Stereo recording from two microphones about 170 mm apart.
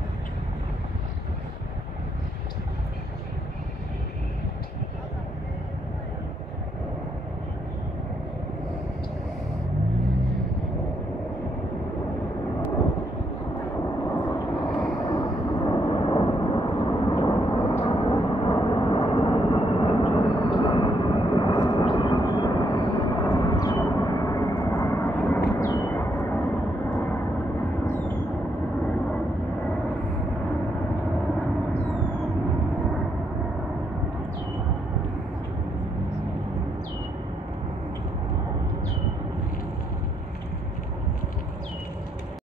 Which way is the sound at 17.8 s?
25° left (ahead or behind).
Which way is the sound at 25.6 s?
15° left (ahead or behind).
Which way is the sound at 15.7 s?
25° left (ahead or behind).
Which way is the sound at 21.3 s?
25° left (ahead or behind).